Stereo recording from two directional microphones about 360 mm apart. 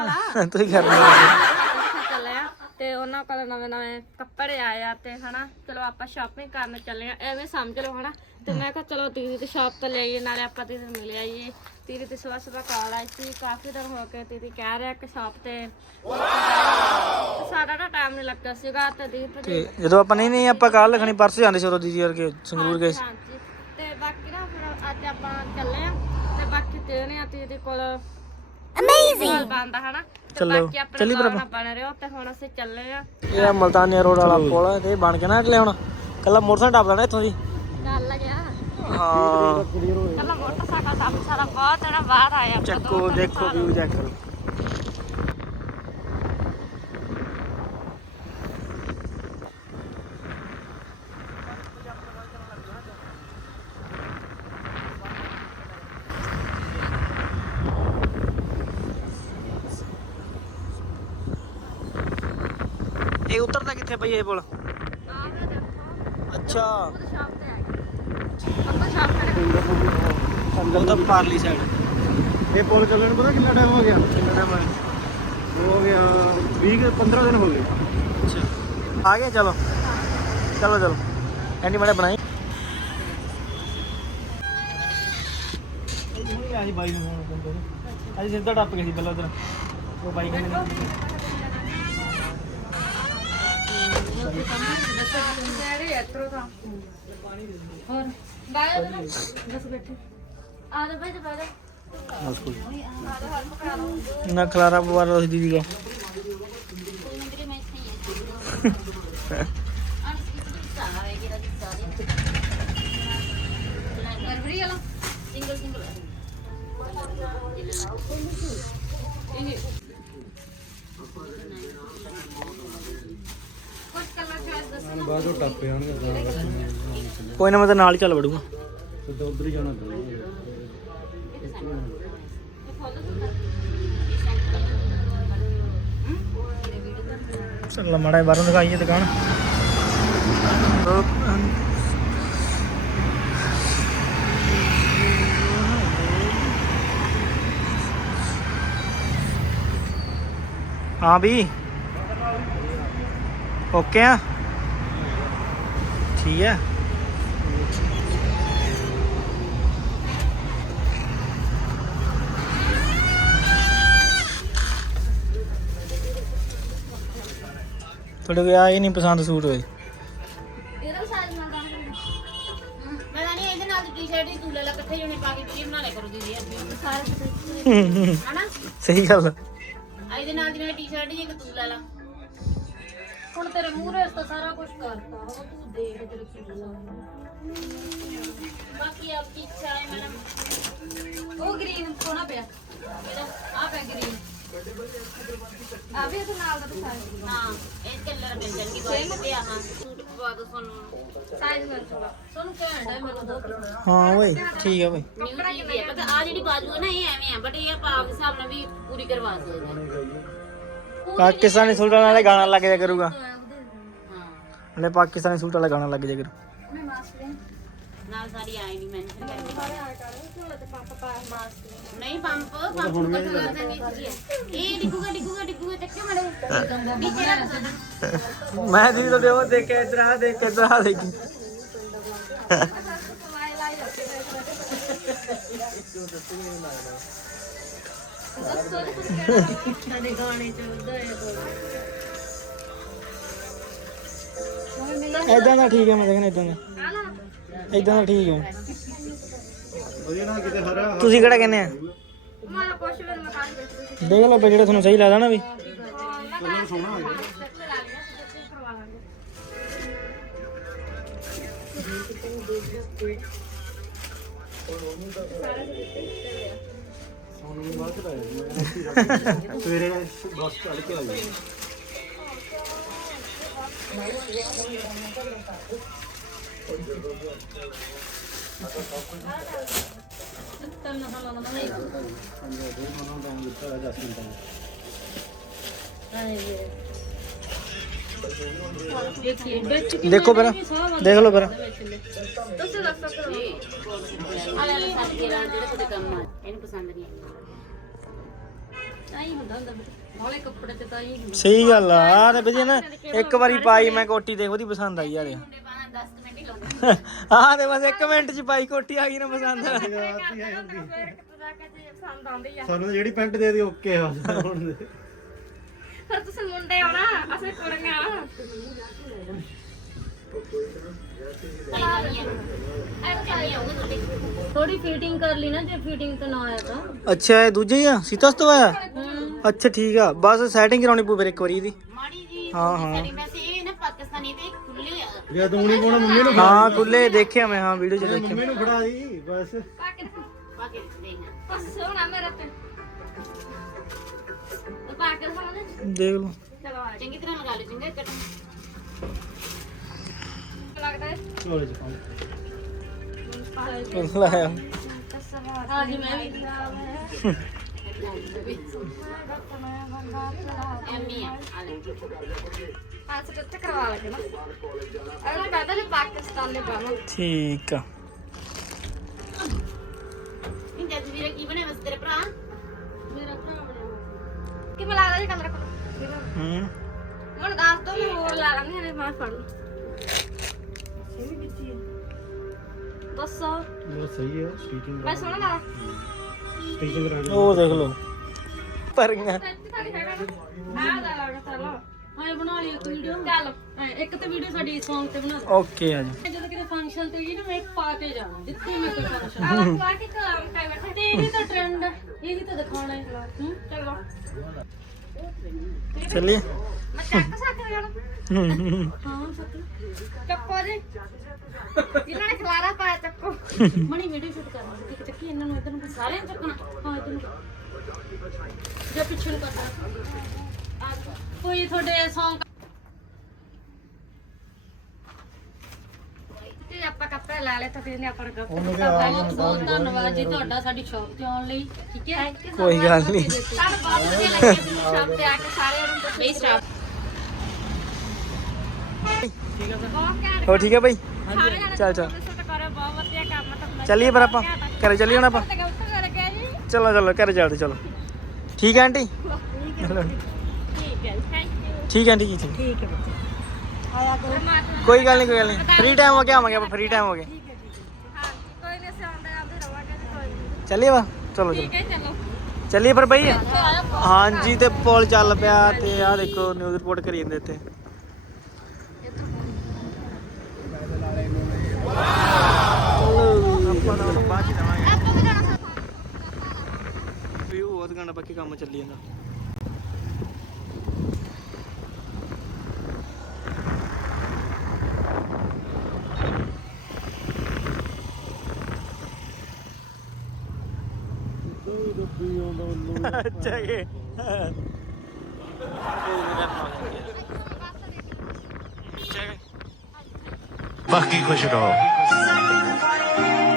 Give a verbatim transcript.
ਤੂੰ ਹੀ ਕਰਨੀ ਚੱਲੇ ਆ ਤੇ ਉਹਨਾਂ ਕੋਲ ਨਵੇਂ ਨਵੇਂ ਕੱਪੜੇ ਆਏ ਆ ਤੇ ਹਨਾ ਚਲੋ ਆਪਾਂ ਸ਼ਾਪਿੰਗ ਕਰਨ ਚੱਲੇ ਆ ਐਵੇਂ ਸਮਝ ਲਓ ਹਨਾ ਤੇ ਮੈਂ ਕਿਹਾ ਚਲੋ ਦੀਦੀ ਤੇ ਸ਼ਾਪ ਤੋਂ ਲੈ ਆਈਏ ਨਾਲੇ ਆਪਾਂ ਦੀਦੀ ਨੂੰ ਮਿਲ ਆਈਏ ਦੀਦੀ ਤੇ ਸੁਬਾਹ ਸੁਬਾਹ ਕਾਲ ਆਈ ਸੀ ਕਾਫੀ ਦਿਨ ਹੋ ਕੇ ਦੀਦੀ ਕਹਿ ਰਿਹਾ ਕਿ ਸ਼ਾਪ ਤੇ ਸਾਡਾ ਨਾ ਟਾਈਮ ਨਹੀਂ ਲੱਗਾ ਸੀਗਾ ਤੇ ਦੀਦੀ ਤੇ ਜਦੋਂ ਆਪਾਂ ਨਹੀਂ ਨਹੀਂ ਆਪਾਂ ਕਾਲ ਲਿਖਣੀ ਪਰਸੋਂ ਜਾਂਦੇ ਸੀ ਉਦੋਂ ਦੀਦੀ ਵਰਗੇ ਸੰਗਰੂਰ ਗਏ ਹਾਂਜੀ ਤੇ ਬਾਕੀ ਨਾ ਫਿਰ ਅੱਜ ਆਪਾਂ ਚੱਲੇ ਆ ਤੇ ਬਾਕੀ ਤੇਰੇ ਆ ਦੀਦੀ ਕੋਲ ਅਮੇਜ਼ਿੰਗ ਬੰਦਾ ਹਨਾ ਤੇ ਬਾਕੀ ਆਪਣੇ ਨਾਲ ਬਣ ਰਿਹਾ ਤੇ ਹੁਣ ਅਸੀਂ ਚੱਲੇ ਆ ਇਹ ਮਲਤਾਨੀਆ ਰੋਡ ਵਾਲਾ ਪੁਲ ਤੇ ਬਣ ਕੇ ਨਾ ਅਗਲੇ ਹੁਣ ਕੱਲਾ ਮੋਟਰਸਾਈਕਲ ਟੱਪ ਲੈਣਾ ਇੱਥੋਂ ਦੀ ਚੱਲ ਗਿਆ ਹਾਂ ਕੱਲਾ ਮੋਟਰਸਾਈਕਲ ਟੱਪ ਸਾਰਾ ਬਹੁਤ ਨਾ ਬਾਹਰ ਆਇਆ ਚੱਕੋ ਦੇਖੋ ਵੀਊ ਚੈੱਕ ਕਰੋ ਇਹ ਉਤਰਦਾ ਕਿੱਥੇ ਪਈ ਇਹ ਪੁਲ ਅੱਛਾ ਉਹ ਤਾਂ ਪਾਰਲੀ ਸਾਈਡ ਇਹ ਪੁਲ ਚੱਲਣ ਨੂੰ ਪਤਾ ਕਿੰਨਾ ਟਾਈਮ ਹੋ ਗਿਆ ਕਿੰਨਾ ਟਾਈਮ ਹੋ ਗਿਆ ਵੀਹ ਪੰਦਰਾਂ ਦਿਨ ਹੋ ਗਏ ਅੱਛਾ ਆ ਗਏ ਚਲੋ ਚਲੋ ਚਲੋ ਐਂਡੀ ਮਾੜੇ ਬਣਾਈ ਅੱਜ ਬਾਈ ਨੂੰ ਫੋਨ ਕਰਦੇ ਅੱਜ ਸਿੱਧਾ ਟੱਪ ਗਏ ਸੀ ਪਹਿਲਾਂ ਉਧਰ ਉਹ ਬਾਈ ਕਹਿੰਦੇ ਹੋਰ ਬਾਏ ਬਸ ਬੈਠੇ ਆ ਜਾ ਬਾਈ ਬਾਏ ਨਾ ਖਲਾਰਾ ਪਵਾ ਰੋ ਦੀਦੀ ਕੋ ਸਿੰਗਲ ਸਿੰਗਲ ਬਾਅਦੋਂ ਟੱਪ ਜਾਣਗੇ ਕੋਈ ਨਾ ਮੈਂ ਤਾਂ ਨਾਲ ਹੀ ਚੱਲ ਵੜੂਗਾ ਸਿੱਧਾ ਉਧਰ ਹੀ ਜਾਣਾ ਚੱਲ ਮਾੜਾ ਬਾਹਰੋਂ ਦਿਖਾਈਏ ਦੁਕਾਨ ਹਾਂ ਵੀ ओके हाँ ठीक है थोड़े को आए नहीं पसंद सूट होए सही गल ਹੁਣ ਤੇਰੇ ਮੂਹਰੇ ਤਾਂ ਸਾਰਾ ਕੁਝ ਕਰਤਾ ਉਹ ਤੂੰ ਦੇਖ ਤੇਰੇ ਬਾਕੀ ਆਪ ਕੀ ਇੱਛਾ ਹੈ ਮੈਡਮ ਉਹ ਗ੍ਰੀਨ ਸੋਨਾ ਪਿਆ ਇਹਦਾ ਆ ਪਿਆ ਗ੍ਰੀਨ ਆ ਵੀ ਤੇ ਨਾਲ ਦਾ ਸਾਈਜ਼ ਹਾਂ ਇਹ ਕਲਰ ਮਿਲ ਜਾਣਗੇ ਸੇਮ ਤੇ ਆ ਹਾਂ ਸੂਟ ਪਵਾ ਦੋ ਤੁਹਾਨੂੰ ਸਾਈਜ਼ ਮਿਲ ਜੂਗਾ ਤੁਹਾਨੂੰ ਕਹਿਣ ਦਾ ਮੈਨੂੰ ਦੋ ਹਾਂ ਓਏ ਠੀਕ ਆ ਬਈ ਕੱਪੜਾ ਕਿੰਨਾ ਹੈ ਪਤਾ ਆ ਜਿਹੜੀ ਬਾਜੂ ਹੈ ਨਾ ਇਹ ਐਵੇਂ ਆ ਬਟ ਇਹ ਆਪਾਂ ਆਪ ਦੇ ਹਿਸਾਬ ਨਾਲ ਵੀ ਪੂਰੀ ਕਰਵਾ ਸਕਦੇ पाकिस्तानी सूट वाला गाना लग जाया करूँगा हां पाकिस्तानी सूट वाला गाना लग जाया करूँ मैं मास्क ले नाल सारी आई नहीं मेंशन करके सारे आ कर चलो तो पापा पास मास्क नहीं पंप पंप कट कर देंगे जी ए डिगूगा डिगूगा डिगूगा देख के मड़े नीचे रख मैं दी तो देखो देख के इधर आ देख के इधर आ देख ਸਾਡੇ ਗਾਣੇ ਚ ਉਦਾਂ ਹੈ ਇਦਾਂ ਦਾ ਠੀਕ ਹੈ ਮੈਂ ਕਹਿੰਦਾ ਇਦਾਂ ਦਾ ਇਦਾਂ ਦਾ ਠੀਕ ਹੈ ਵਧੀਆ ਨਾ ਕਿਤੇ ਹਰਾ ਤੁਸੀਂ ਕਿਹੜਾ ਕਹਿੰਦੇ ਆ ਮੈਂ ਕੁਛ ਵੀ ਮੈਂ ਕਾਹ ਦੇਖ ਲਓ ਜਿਹੜਾ ਤੁਹਾਨੂੰ ਸਹੀ ਲੱਗਦਾ ਨਾ ਵੀ ਸਵੇਰੇ ਬੱਸ ਚੜ ਕੇ ਆ ਜਾਓ। देखो फिर देख लो फिर सही गल आ बजे ना एक बारी पाई मैं कोटी देख ओदी पसंद आई यार हाँ ते बस एक मिनट च पाई कोटी आ गई ना पसंद सानू जेड़ी पैंट दे दी ओके आ हुण फिर तुसीं मुंडे हो ना असें कुड़ियां थोड़ी फिटिंग कर ली ना जे फिटिंग तो ना आया था। अच्छा है दूजे ही सीता तो आया। अच्छा ठीक है बस सेटिंग करानी पू फिर एक बारी दी। हां हां वैसे ये ना पाकिस्तानी ते खुले या दूनी कोण मम्मी नु हां खुले देखिया मैं हां वीडियो च देखिया मम्मी नु खड़ा दी बस पाके देखना बस सोना मेरा पे तो पाके खाना देख लो चंगी तरह लगा लो चंगे कट लगता है छोड़ दो लाया आज मैं भी एमी आले आज तो करवा लगे ना अरे कहता है पाकिस्तान में बानो ठीक है इन जजवीर की बने बस तेरे भरा मेरा भरा बने कि मिला दे कलर को हम्म ਹੁਣ ਦੱਸ ਦੋ ਮੈਂ ਹੋਰ ਲਾ ਲਾਂਗੀ ਨੇ ਮੈਂ ਫੜ ਲਓ ਇਹ ਵੀ ਕਿੱਥੇ ਹੈ ਦੱਸੋ ਇਹ ਸਹੀ ਹੈ ਸਟੀਚਿੰਗ ਮੈਂ ਸੋਹਣਾ ਲਾ ਸਟੀਚਿੰਗ ਕਰਾ ਉਹ ਦੇਖ ਲਓ ਪਰੀਆਂ ਆ ਦਾ ਲਗਾ ਚਲੋ ਹਾਂ ਬਣਾ ਲਈ ਇੱਕ ਵੀਡੀਓ ਚੱਲ ਇੱਕ ਤੇ ਵੀਡੀਓ ਸਾਡੀ Song ਤੇ ਬਣਾ ਓਕੇ ਆ ਜੀ ਜਦੋਂ ਕਿਤੇ ਫੰਕਸ਼ਨ ਤੇ ਜੀ ਨਾ ਮੈਂ ਪਾ ਕੇ ਜਾਣਾ ਜਿੱਥੇ ਮੈਂ ਕੋਈ ਫੰਕਸ਼ਨ ਆ ਪਾ ਕੇ ਕੰਮ ਕਰ ਬੈਠੇ ਤੇ ਇਹ ਤਾਂ ਟ੍ਰੈਂਡ ਹੈ ਇਹ ਵੀ ਤਾਂ ਦਿਖਾਉਣਾ ਹੈ ਹੂੰ ਚਲੋ चलिए मैं चक सकते हैं हां सकते चक्को जी जिन्होंने खलारा पाया चक्को मनी वीडियो शूट करना एक चक्की इन्हां नु इधर नु सारे चक्कना हां इधर नु जो पीछे नु करना कोई थोड़े Song ਤੇ ਆਪਾਂ ਕੱਪੜੇ ਲਾ ਲੈ ਤਾਂ ਫਿਰ ਨੇ ਆਪਾਂ ਬਹੁਤ ਬਹੁਤ ਧੰਨਵਾਦ ਜੀ ਤੁਹਾਡਾ ਸਾਡੀ ਸ਼ੌਪ ਤੇ ਆਉਣ ਲਈ ਠੀਕ ਹੈ ਕੋਈ ਗੱਲ ਨਹੀਂ ਸਾਨੂੰ ਬਹੁਤ ਵਧੀਆ ਲੱਗਿਆ ਜੀ ਸ਼ੌਪ ਤੇ ਆ ਕੇ ਸਾਰਿਆਂ ਨੂੰ ਬਈ ਸਟਾਫ ਠੀਕ ਹੈ ਸਰ ਹੋ ਠੀਕ ਹੈ ਭਾਈ ਚੱਲ ਚੱਲ ਬਹੁਤ ਵਧੀਆ ਕੰਮ ਤਾਂ ਚੱਲੀਏ ਫਿਰ ਆਪਾਂ ਘਰੇ ਚੱਲੀਏ ਹੁਣ ਆਪਾਂ ਚਲੋ ਚਲੋ ਘਰੇ ਚੱਲਦੇ ਚਲੋ ਠੀਕ ਹੈ ਆਂਟੀ ਠੀਕ ਹੈ ਥੈਂਕ ਯੂ ਠੀਕ ਹੈ ਆਂਟੀ ਜੀ ਠੀਕ ਹੈ कोई गल नहीं कोई गल नहीं फ्री टाइम हो गया आवांगे आप फ्री टाइम हो गए ठीक है ठीक है हां कोई नहीं से आंदे आंदे रवांगे कोई नहीं चलिए वा चलो ठीक है चलो चलिए फिर भाई हां जी ते पुल चल पिया ते आ देखो न्यूज़ रिपोर्ट करी जंदे ते चलो अपन बाद च जावांगे आपको भी जाना व्यू बहुत घंटा बाकी काम चली जांदा अच्छा के बाकी खुश रहो।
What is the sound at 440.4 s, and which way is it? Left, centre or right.
Speech, centre.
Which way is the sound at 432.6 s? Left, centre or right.
Centre.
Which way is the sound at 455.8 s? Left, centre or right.
Centre.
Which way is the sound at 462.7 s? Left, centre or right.
Centre.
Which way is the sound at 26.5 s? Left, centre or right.
Left.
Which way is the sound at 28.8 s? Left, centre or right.
Centre.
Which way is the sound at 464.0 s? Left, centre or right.
Centre.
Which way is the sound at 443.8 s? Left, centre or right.
Centre.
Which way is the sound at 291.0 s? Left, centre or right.
Centre.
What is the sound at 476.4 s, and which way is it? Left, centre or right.
Helicopter, centre.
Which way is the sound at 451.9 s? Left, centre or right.
Centre.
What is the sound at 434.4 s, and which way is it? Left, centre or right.
Speech, centre.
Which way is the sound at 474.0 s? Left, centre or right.
Centre.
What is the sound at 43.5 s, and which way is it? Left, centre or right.
Speech, centre.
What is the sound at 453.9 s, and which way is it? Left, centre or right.
Speech, centre.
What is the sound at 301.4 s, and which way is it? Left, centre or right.
A man's voice, centre.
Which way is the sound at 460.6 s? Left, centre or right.
Centre.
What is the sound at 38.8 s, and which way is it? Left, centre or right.
Speech, centre.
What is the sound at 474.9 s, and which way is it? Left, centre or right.
Vehicle, right.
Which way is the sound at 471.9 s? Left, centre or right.
Centre.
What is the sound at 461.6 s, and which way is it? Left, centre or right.
Speech, left.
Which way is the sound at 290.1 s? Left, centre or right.
Centre.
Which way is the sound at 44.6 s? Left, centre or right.
Centre.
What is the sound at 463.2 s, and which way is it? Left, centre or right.
Speech, left.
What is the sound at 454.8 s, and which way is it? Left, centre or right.
Speech, centre.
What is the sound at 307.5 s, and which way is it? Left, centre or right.
A man's voice, centre.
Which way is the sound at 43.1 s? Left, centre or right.
Left.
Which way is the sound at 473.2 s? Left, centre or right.
Centre.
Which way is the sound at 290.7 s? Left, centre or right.
Left.